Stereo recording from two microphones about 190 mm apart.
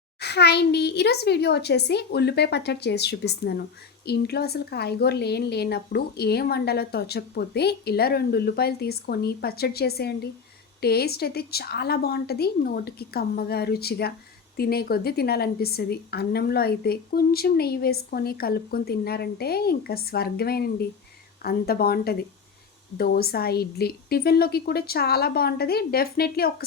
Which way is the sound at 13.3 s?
55° left (ahead or behind).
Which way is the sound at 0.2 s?
60° left (ahead or behind).